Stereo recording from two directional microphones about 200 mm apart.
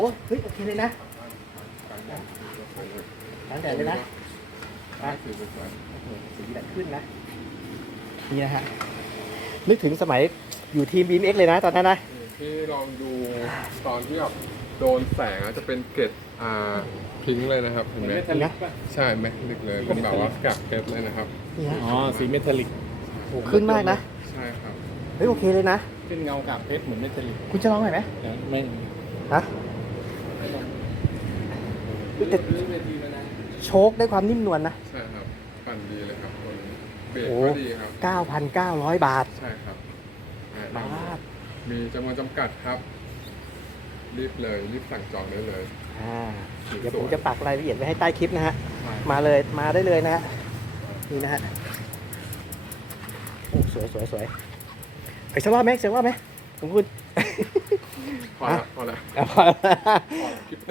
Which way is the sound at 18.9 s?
40° left (ahead or behind).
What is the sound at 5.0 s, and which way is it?
Speech, 5° right (ahead or behind).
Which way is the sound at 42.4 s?
50° left (ahead or behind).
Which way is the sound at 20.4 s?
35° left (ahead or behind).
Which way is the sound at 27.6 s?
10° right (ahead or behind).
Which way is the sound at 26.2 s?
20° right (ahead or behind).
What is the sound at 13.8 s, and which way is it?
Speech, 25° left (ahead or behind).